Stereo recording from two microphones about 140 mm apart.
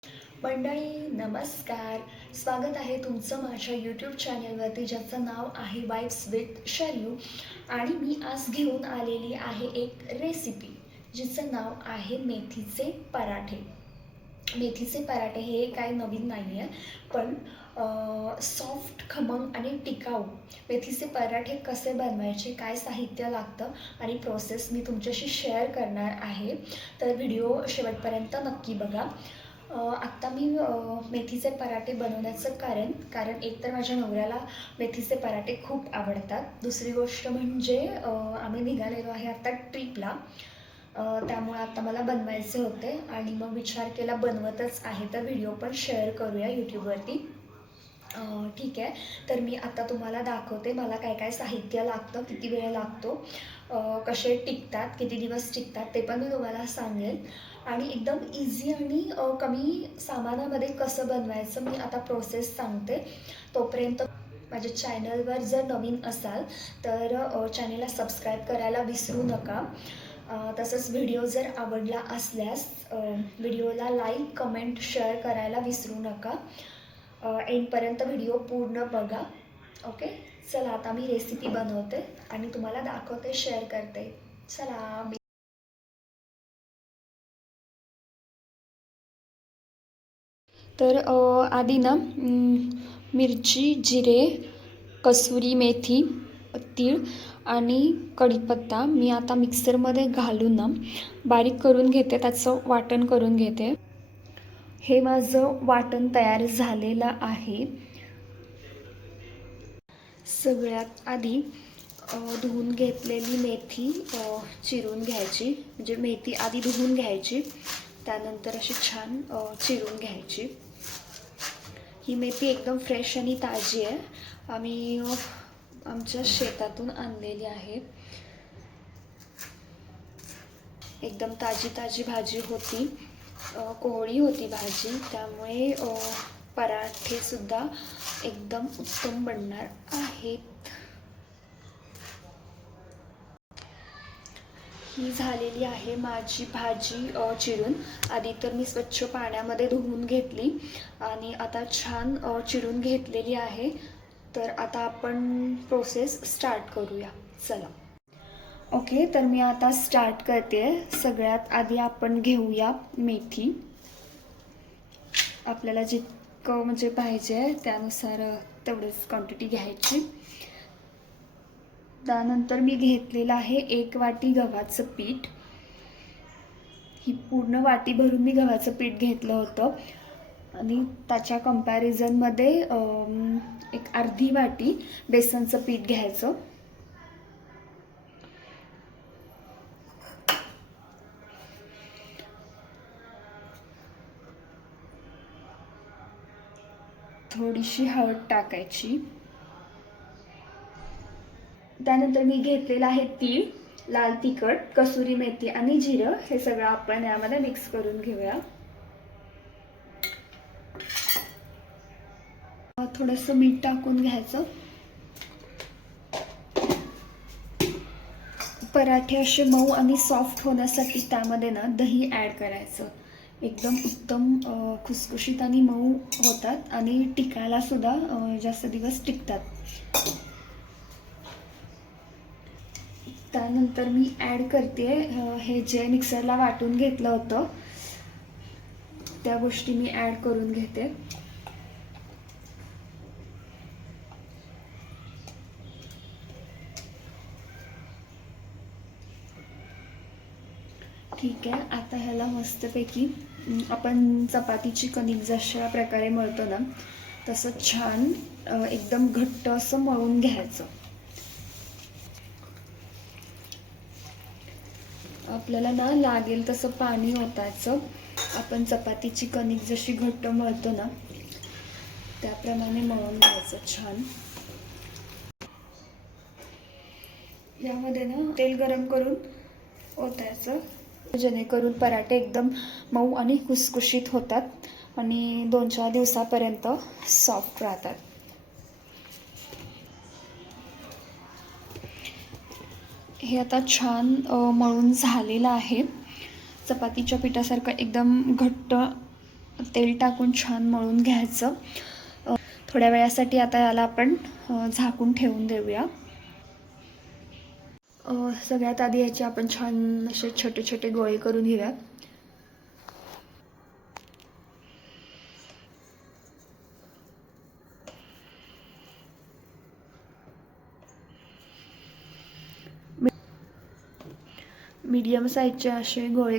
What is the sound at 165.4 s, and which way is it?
Speech, 70° left (ahead or behind).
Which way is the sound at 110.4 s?
5° left (ahead or behind).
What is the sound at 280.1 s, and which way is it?
Speech, 85° right.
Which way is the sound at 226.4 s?
60° left (ahead or behind).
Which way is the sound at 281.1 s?
30° right (ahead or behind).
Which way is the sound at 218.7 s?
65° left (ahead or behind).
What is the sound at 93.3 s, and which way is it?
A woman's voice, centre (ahead or behind).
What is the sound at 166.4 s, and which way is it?
A woman's voice, 90° left.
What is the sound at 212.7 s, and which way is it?
Speech, 55° left (ahead or behind).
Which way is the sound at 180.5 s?
35° left (ahead or behind).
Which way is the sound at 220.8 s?
90° left.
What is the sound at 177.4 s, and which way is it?
A woman's voice, 90° left.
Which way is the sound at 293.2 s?
5° left (ahead or behind).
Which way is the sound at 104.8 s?
15° right (ahead or behind).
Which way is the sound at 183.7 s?
90° left.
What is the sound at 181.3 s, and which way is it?
A woman's voice, 70° left (ahead or behind).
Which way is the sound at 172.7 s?
70° left (ahead or behind).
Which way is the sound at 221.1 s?
70° left (ahead or behind).